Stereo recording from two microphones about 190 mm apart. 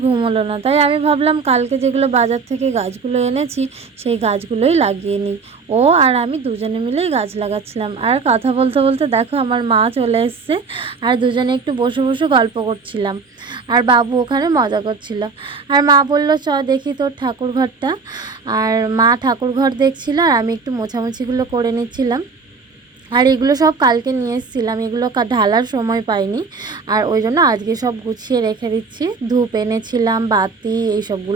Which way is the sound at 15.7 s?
20° right (ahead or behind).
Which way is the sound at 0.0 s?
25° right (ahead or behind).